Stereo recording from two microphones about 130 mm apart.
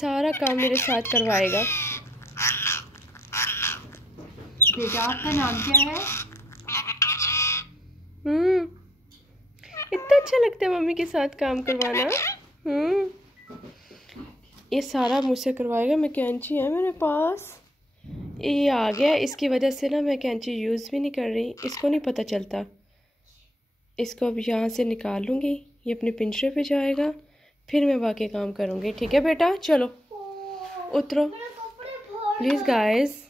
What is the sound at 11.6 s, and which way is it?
Speech, 20° left (ahead or behind).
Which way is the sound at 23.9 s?
5° left (ahead or behind).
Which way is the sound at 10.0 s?
5° right (ahead or behind).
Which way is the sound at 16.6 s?
15° left (ahead or behind).